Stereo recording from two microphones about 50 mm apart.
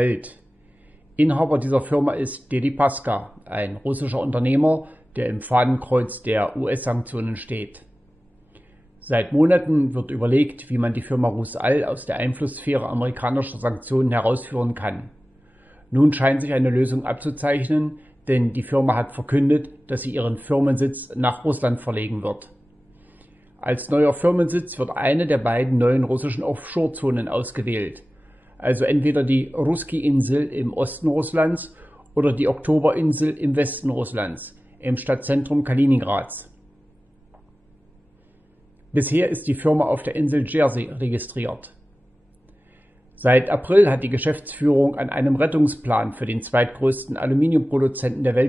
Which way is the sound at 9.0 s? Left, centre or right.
Right.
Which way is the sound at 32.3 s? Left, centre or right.
Right.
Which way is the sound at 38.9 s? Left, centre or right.
Right.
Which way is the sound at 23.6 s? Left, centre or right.
Right.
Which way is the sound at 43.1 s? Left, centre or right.
Right.